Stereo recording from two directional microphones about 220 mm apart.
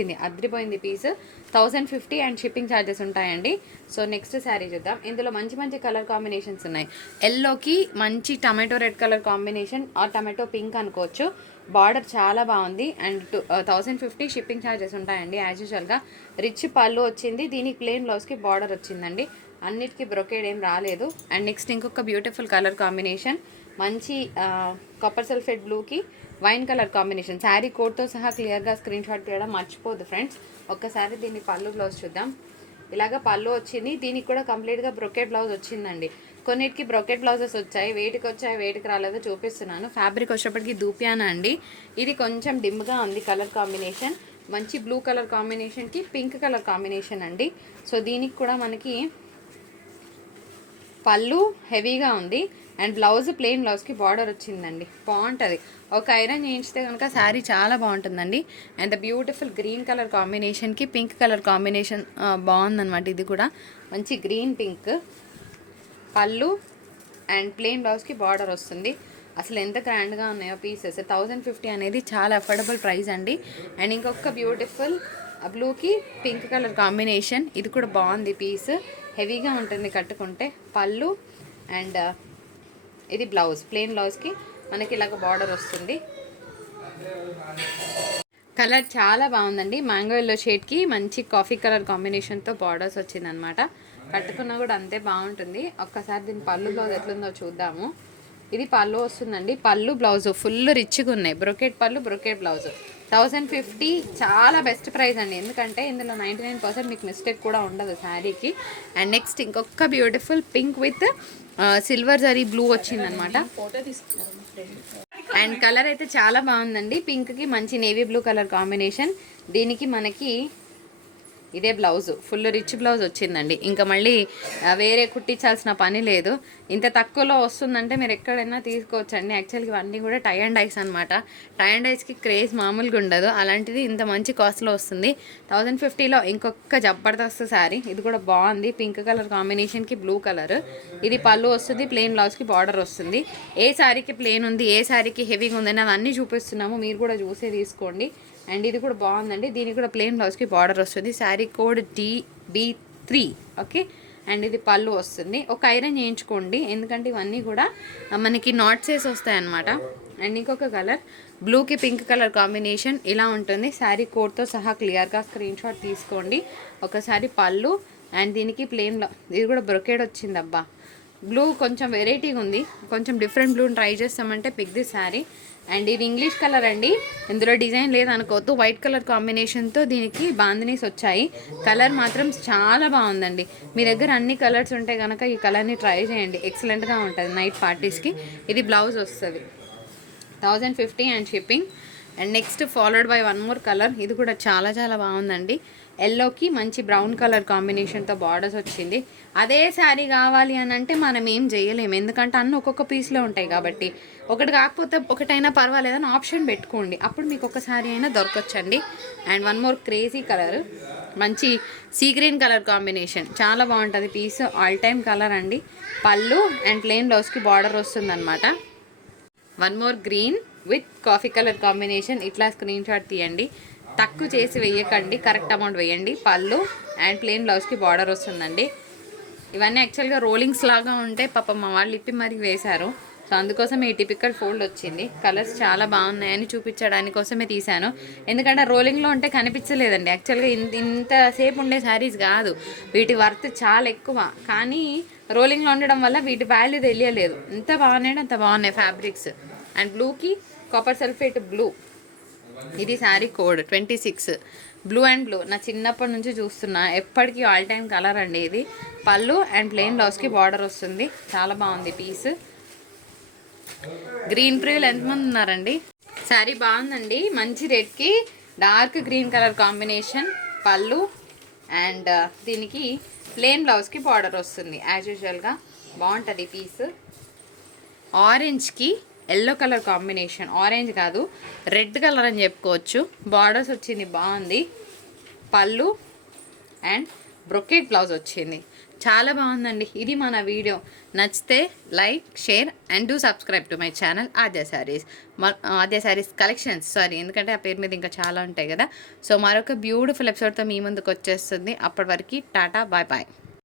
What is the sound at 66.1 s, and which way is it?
A woman's voice, 45° left (ahead or behind).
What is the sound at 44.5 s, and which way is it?
Speech, 45° left (ahead or behind).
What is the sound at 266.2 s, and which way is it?
A woman's voice, 50° left (ahead or behind).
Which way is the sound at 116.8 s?
45° left (ahead or behind).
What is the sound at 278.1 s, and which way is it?
A woman's voice, 55° left (ahead or behind).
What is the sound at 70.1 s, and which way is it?
A woman's voice, 40° left (ahead or behind).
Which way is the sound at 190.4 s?
45° left (ahead or behind).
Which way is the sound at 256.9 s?
50° left (ahead or behind).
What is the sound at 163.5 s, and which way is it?
A woman's voice, 50° left (ahead or behind).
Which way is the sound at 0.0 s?
40° left (ahead or behind).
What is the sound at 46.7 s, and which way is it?
A woman's voice, 40° left (ahead or behind).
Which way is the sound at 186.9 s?
45° left (ahead or behind).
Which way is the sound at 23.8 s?
35° left (ahead or behind).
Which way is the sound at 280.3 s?
45° left (ahead or behind).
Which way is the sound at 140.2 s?
50° left (ahead or behind).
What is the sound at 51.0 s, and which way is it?
A woman's voice, 40° left (ahead or behind).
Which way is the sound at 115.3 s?
45° left (ahead or behind).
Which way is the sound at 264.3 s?
40° left (ahead or behind).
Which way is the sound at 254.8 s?
55° left (ahead or behind).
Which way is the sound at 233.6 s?
50° left (ahead or behind).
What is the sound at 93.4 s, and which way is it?
A woman's voice, 50° left (ahead or behind).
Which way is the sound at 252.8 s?
50° left (ahead or behind).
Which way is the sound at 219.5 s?
55° left (ahead or behind).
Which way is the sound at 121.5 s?
45° left (ahead or behind).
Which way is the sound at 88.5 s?
55° left (ahead or behind).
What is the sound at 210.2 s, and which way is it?
A woman's voice, 50° left (ahead or behind).